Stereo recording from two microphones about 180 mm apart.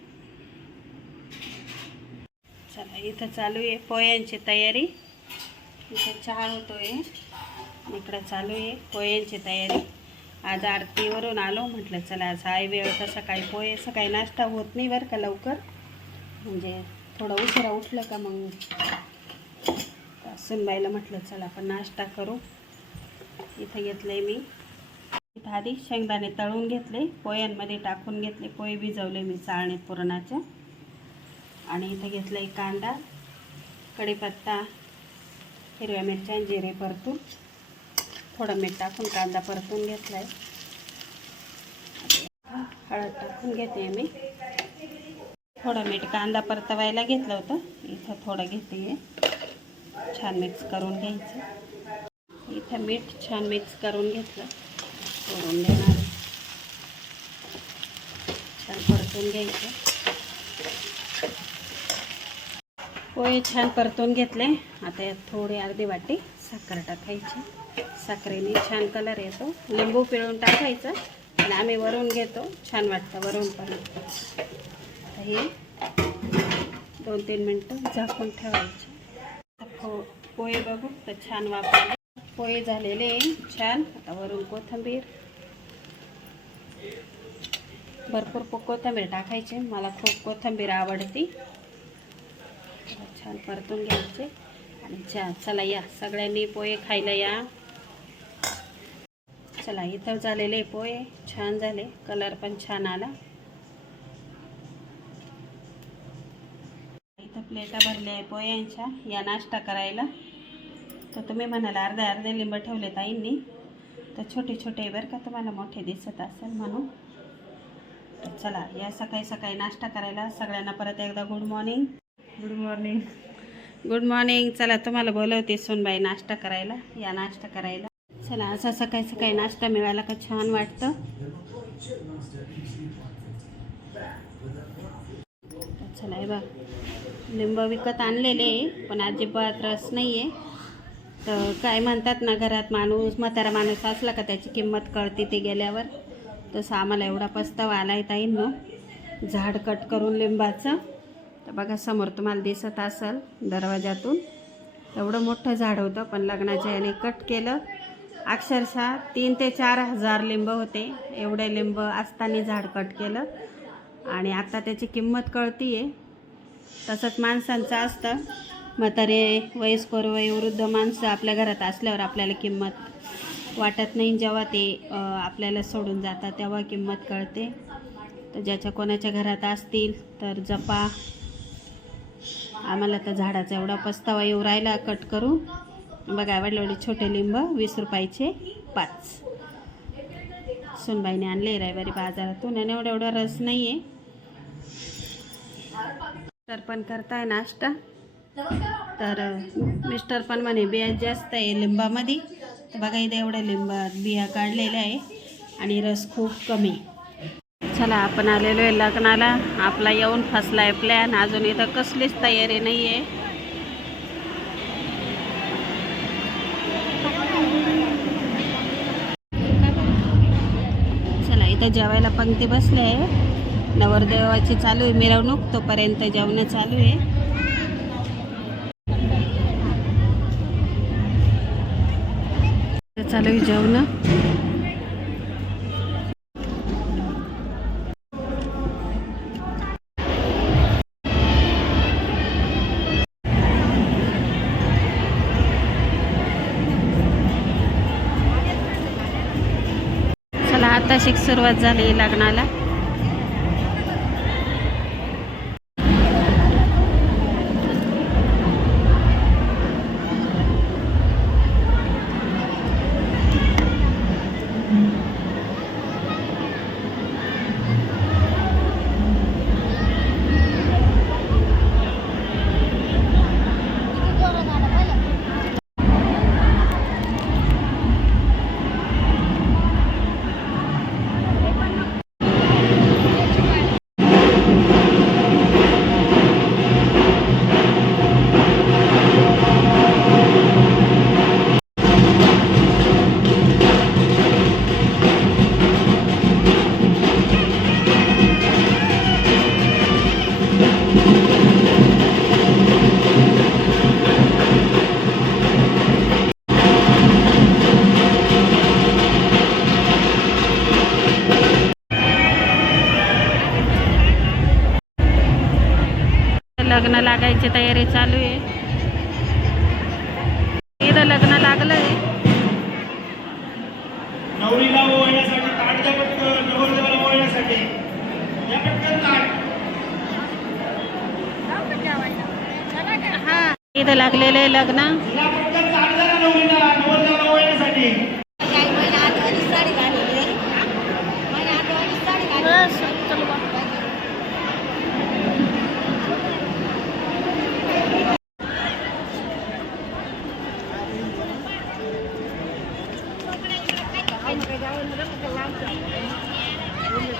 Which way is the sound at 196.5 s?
10° left (ahead or behind).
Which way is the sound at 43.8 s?
15° left (ahead or behind).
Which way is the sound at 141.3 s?
10° left (ahead or behind).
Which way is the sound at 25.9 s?
5° left (ahead or behind).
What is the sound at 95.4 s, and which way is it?
A woman's voice, 10° left (ahead or behind).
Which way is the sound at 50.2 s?
5° left (ahead or behind).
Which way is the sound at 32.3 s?
10° left (ahead or behind).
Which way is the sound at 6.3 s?
10° left (ahead or behind).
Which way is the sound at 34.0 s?
10° left (ahead or behind).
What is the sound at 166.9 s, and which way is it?
A woman's voice, 10° left (ahead or behind).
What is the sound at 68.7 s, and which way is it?
Speech, 10° left (ahead or behind).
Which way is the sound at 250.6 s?
10° right (ahead or behind).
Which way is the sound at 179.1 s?
10° left (ahead or behind).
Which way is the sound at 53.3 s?
5° left (ahead or behind).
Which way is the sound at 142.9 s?
10° left (ahead or behind).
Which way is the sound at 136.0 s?
10° left (ahead or behind).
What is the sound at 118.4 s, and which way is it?
A woman's voice, 10° left (ahead or behind).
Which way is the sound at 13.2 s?
10° left (ahead or behind).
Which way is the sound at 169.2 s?
5° left (ahead or behind).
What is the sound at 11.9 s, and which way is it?
A woman's voice, 5° left (ahead or behind).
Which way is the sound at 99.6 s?
10° left (ahead or behind).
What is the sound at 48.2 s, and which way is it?
Speech, 5° left (ahead or behind).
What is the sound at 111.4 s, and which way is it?
A woman's voice, 10° left (ahead or behind).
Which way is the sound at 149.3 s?
15° left (ahead or behind).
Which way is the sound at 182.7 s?
10° left (ahead or behind).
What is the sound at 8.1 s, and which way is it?
A woman's voice, 5° left (ahead or behind).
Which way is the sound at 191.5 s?
10° left (ahead or behind).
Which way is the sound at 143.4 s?
10° left (ahead or behind).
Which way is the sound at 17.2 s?
45° left (ahead or behind).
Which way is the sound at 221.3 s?
35° right (ahead or behind).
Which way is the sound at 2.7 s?
Centre (ahead or behind).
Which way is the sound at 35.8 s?
10° left (ahead or behind).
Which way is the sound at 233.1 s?
Centre (ahead or behind).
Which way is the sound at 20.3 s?
15° left (ahead or behind).